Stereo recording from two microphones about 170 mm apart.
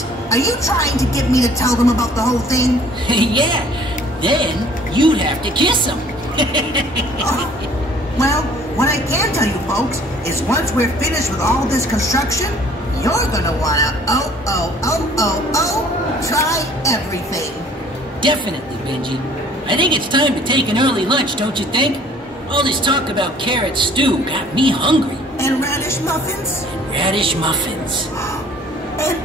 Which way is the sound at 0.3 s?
20° left (ahead or behind).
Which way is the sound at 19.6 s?
30° right (ahead or behind).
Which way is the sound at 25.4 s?
15° left (ahead or behind).